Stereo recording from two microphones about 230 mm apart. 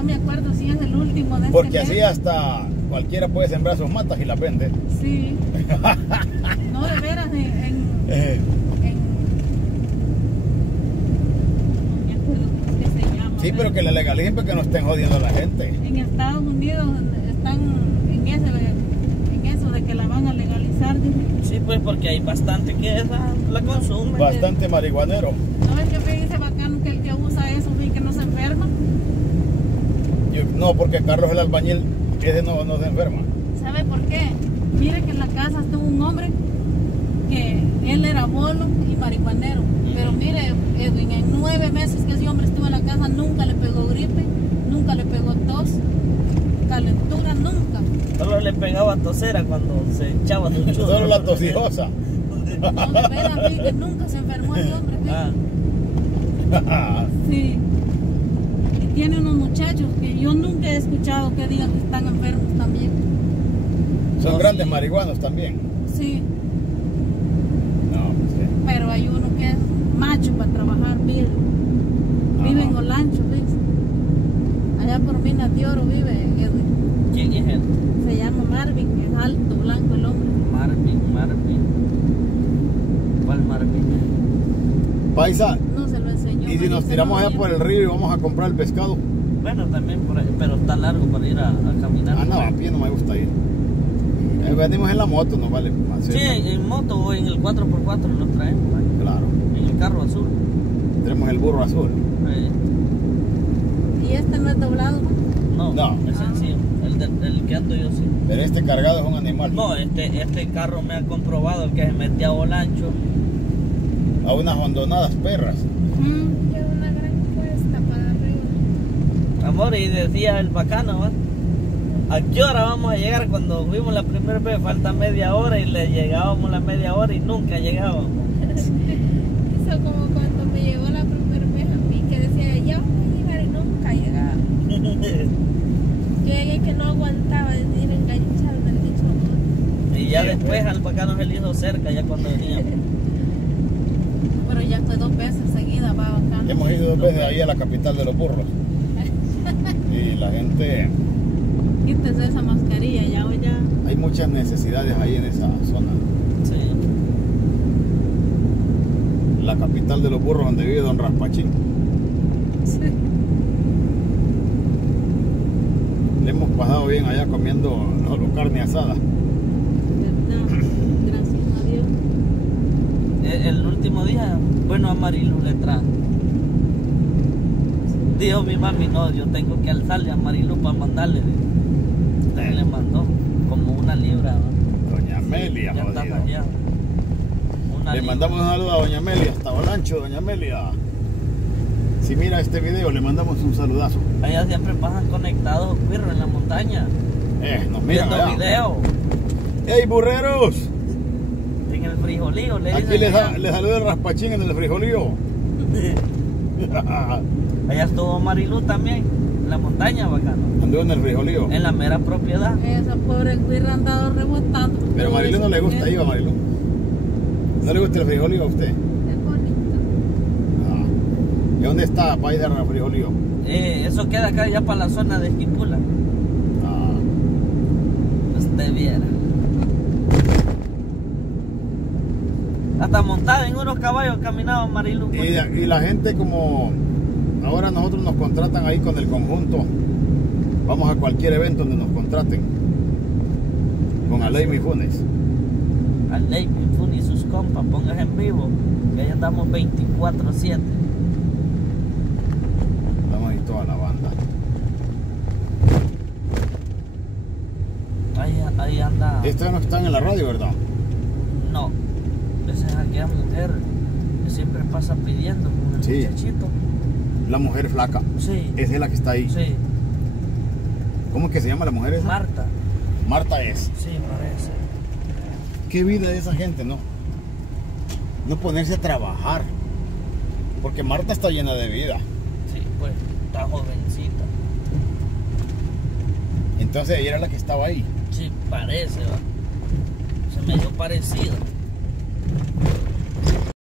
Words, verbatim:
No me acuerdo si es el último de este Porque mes. Así hasta cualquiera puede sembrar sus matas y las vende. Sí. No, de veras, en... en, eh. en no me acuerdo cómo es que se llama. Sí, pero que la legalicen para que no estén jodiendo a la gente. En Estados Unidos están en, ese, en eso de que la van a legalizar. Sí, pues porque hay bastante que esa la consume. Bastante marihuanero. ¿No es que me dice bacano que el que usa eso y que no se enferma? Yo, no, porque Carlos el albañil, ese no, no se enferma. ¿Sabe por qué? Mire que en la casa estuvo un hombre que él era bolo y marihuanero. Mm. Pero mire, Edwin, en nueve meses que ese hombre estuvo en la casa nunca le pegó gripe, nunca le pegó tos, calentura, nunca. Solo le pegaba tosera cuando se echaba de un chudo. Solo la tosijosa. No, de veras, a mí que nunca se enfermó ese hombre. Ah. Sí. Y tiene unos muchachos que yo nunca he escuchado que digan que están enfermos también. Son no, grandes sí. marihuanos también. Sí. No, sí. Pero hay uno que es macho para trabajar, vive. Vive en Olancho, ¿ves? Allá por Minas de Oro vive Edwin. ¿Quién es él? Se llama Marvin, es alto, blanco el hombre. Marvin, Marvin. ¿Cuál Marvin? Paisa. No se lo enseñó. Y si nos tiramos allá por el río y vamos a comprar el pescado. Bueno, también por ahí, pero está largo para ir a, a caminar. Ah, no, a pie no me gusta ir. Eh, venimos en la moto, no vale más. Sí, en moto o en el cuatro por cuatro nos traemos. ¿Vale? Claro. En el carro azul. Tenemos el burro azul. Sí. ¿Y este no es doblado? No, no. Es ah. sencillo. El, de, el que ando yo sí. Pero este cargado es un animal. No, este, este carro me ha comprobado el que se metía a Olancho. A unas hondonadas perras. Mm. Lleva una gran cuesta para arriba. Amor, y decía el bacano, ¿va? ¿A qué hora vamos a llegar? Cuando fuimos la primera vez falta media hora y le llegábamos la media hora y nunca llegábamos. Eso como cuando me llegó la primera vez a mí, que decía, ya vamos a llegar y nunca llegaba. Yo llegué que no aguantaba de ir engancharme al dicho amor. Y ya después al bacano se le hizo cerca, ya cuando veníamos. Pero ya fue dos veces seguidas, va bacano. Ya hemos ido dos veces ahí a la capital de los burros. Y la gente... Quítese esa mascarilla, ya o ya. Hay muchas necesidades ahí en esa zona. Sí. La capital de los burros donde vive don Raspachín. Sí. Le hemos pasado bien allá comiendo no, no, carne asada. ¿Verdad? Gracias a Dios. El, el último día, bueno, a Marilu le trajo. Dijo mi mami, no, yo tengo que alzarle a Marilu para mandarle. Le mandó como una libra. ¿No? Doña Amelia, ya está fallado. Le libra. Mandamos un saludo a Doña Amelia, hasta Olancho, Doña Amelia. Si mira este video, le mandamos un saludazo. Allá siempre pasan conectados, perros, en la montaña. Eh, nos miran viendo video. ¡Ey, burreros! En el frijolío, le Aquí les, a, les saluda el Raspachín en el frijolío. Allá estuvo Marilu también. La montaña, bacano. Anduvo en el frijolío. En la mera propiedad. Esa pobre guirra ha andado rebotando. Pero a Marilu no le gusta, iba Marilu. ¿No le gusta el frijolío a usted? Es bonito. Ah. ¿Y dónde está País de Frijolío? Eh, eso queda acá ya para la zona de Esquipula. Ah. Usted viera. Hasta montada en unos caballos caminaba Marilu. Y, y la gente como... Ahora nosotros nos contratan ahí con el conjunto. Vamos a cualquier evento donde nos contraten. Con Aleimi Funes. Aleimi Funes y sus compas, pongas en vivo. Que ahí andamos veinticuatro siete. Estamos ahí toda la banda. Ahí, ahí anda. Estos no están en la radio, ¿verdad? No. Esa es aquella mujer que siempre pasa pidiendo con el sí. muchachito. La mujer flaca. Sí. Esa es la que está ahí. Sí. ¿Cómo es que se llama la mujer esa? Marta. Marta es. Sí, parece. Qué vida de esa gente, ¿no? No ponerse a trabajar. Porque Marta está llena de vida. Sí, pues está jovencita. Entonces ella era la que estaba ahí. Sí, parece, ¿va? Se me dio parecido.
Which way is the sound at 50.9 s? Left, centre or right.
Centre.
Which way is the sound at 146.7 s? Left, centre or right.
Left.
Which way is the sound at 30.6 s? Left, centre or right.
Left.